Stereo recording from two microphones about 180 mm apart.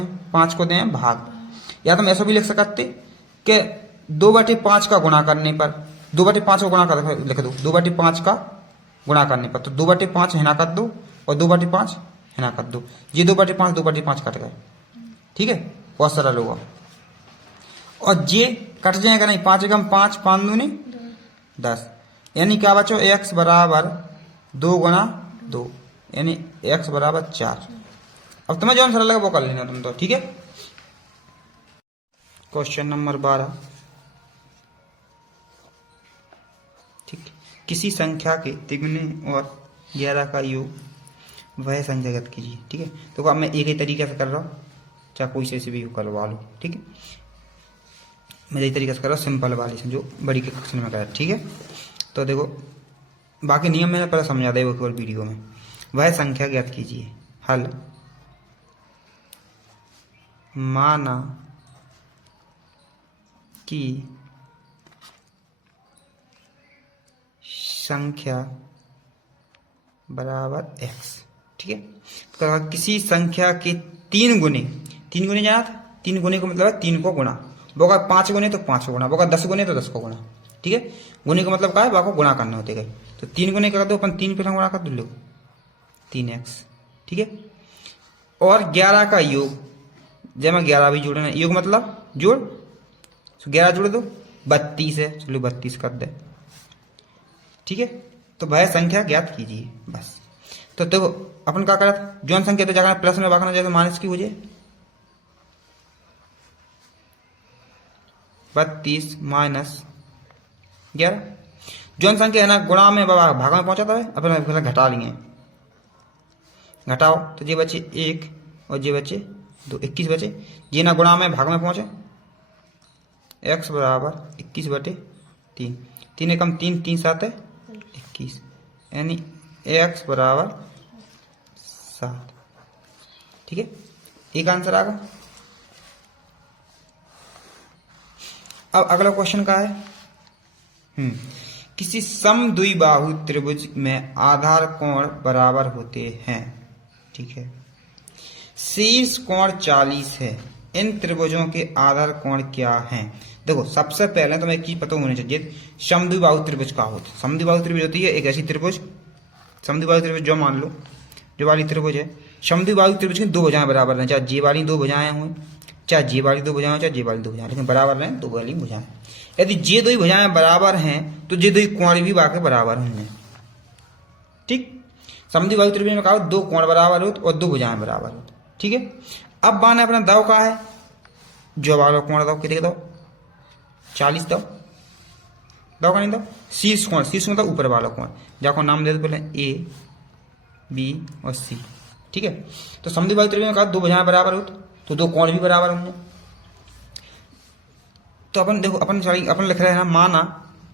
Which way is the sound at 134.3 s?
35° right (ahead or behind).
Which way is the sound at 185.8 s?
35° right (ahead or behind).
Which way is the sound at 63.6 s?
35° right (ahead or behind).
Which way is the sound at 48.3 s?
40° right (ahead or behind).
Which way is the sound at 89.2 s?
35° right (ahead or behind).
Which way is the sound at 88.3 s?
35° right (ahead or behind).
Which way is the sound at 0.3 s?
25° right (ahead or behind).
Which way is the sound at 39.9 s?
35° right (ahead or behind).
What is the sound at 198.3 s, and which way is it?
Speech, 40° right (ahead or behind).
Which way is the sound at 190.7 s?
40° right (ahead or behind).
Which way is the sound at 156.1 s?
35° right (ahead or behind).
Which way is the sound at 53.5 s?
30° right (ahead or behind).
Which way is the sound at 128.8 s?
35° right (ahead or behind).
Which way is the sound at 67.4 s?
35° right (ahead or behind).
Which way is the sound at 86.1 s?
35° right (ahead or behind).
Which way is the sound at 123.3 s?
35° right (ahead or behind).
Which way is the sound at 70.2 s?
35° right (ahead or behind).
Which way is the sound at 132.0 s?
35° right (ahead or behind).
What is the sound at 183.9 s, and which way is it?
Speech, 40° right (ahead or behind).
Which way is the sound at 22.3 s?
25° right (ahead or behind).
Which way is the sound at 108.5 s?
35° right (ahead or behind).